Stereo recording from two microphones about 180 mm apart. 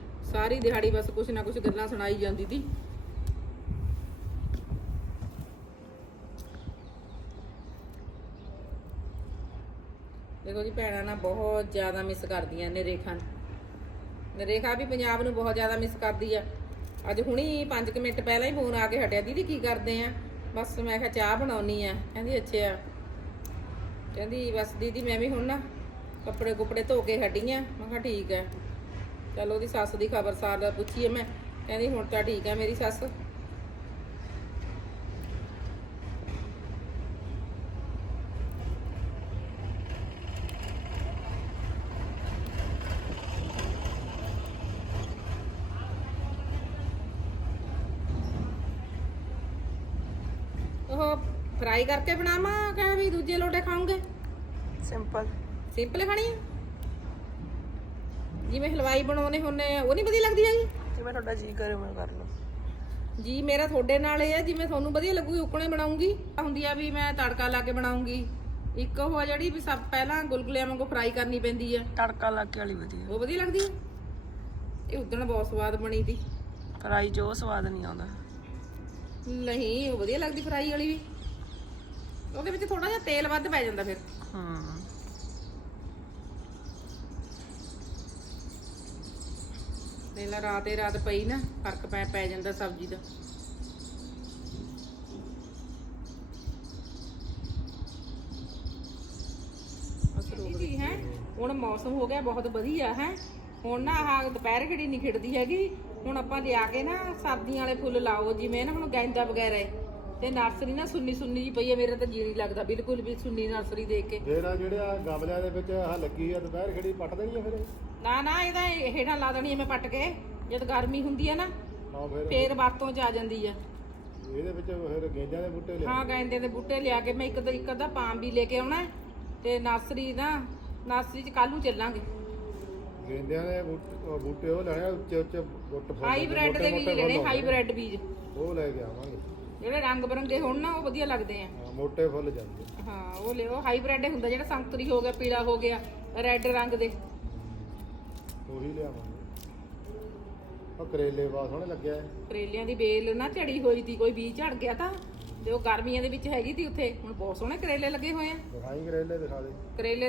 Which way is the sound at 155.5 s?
5° right (ahead or behind).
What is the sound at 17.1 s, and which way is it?
A woman's voice, centre (ahead or behind).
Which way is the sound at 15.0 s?
Centre (ahead or behind).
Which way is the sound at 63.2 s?
Centre (ahead or behind).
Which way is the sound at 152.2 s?
5° right (ahead or behind).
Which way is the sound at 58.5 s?
Centre (ahead or behind).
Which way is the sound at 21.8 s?
30° right (ahead or behind).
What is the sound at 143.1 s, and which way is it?
A woman's voice, 5° right (ahead or behind).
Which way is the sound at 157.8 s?
5° right (ahead or behind).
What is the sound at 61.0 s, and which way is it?
Speech, 15° right (ahead or behind).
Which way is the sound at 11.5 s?
Centre (ahead or behind).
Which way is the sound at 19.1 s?
Centre (ahead or behind).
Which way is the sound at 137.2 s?
5° right (ahead or behind).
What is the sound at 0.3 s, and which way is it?
A woman's voice, centre (ahead or behind).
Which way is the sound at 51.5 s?
Centre (ahead or behind).